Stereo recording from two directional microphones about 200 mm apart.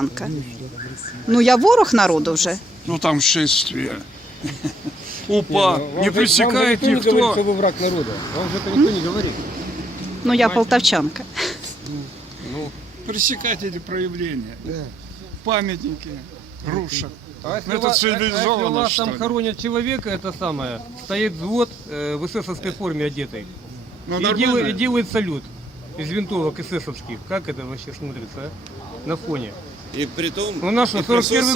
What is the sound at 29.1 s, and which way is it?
Speech, 5° right (ahead or behind).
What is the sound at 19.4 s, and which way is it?
Speech, 5° left (ahead or behind).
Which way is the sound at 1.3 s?
Centre (ahead or behind).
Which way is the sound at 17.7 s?
15° right (ahead or behind).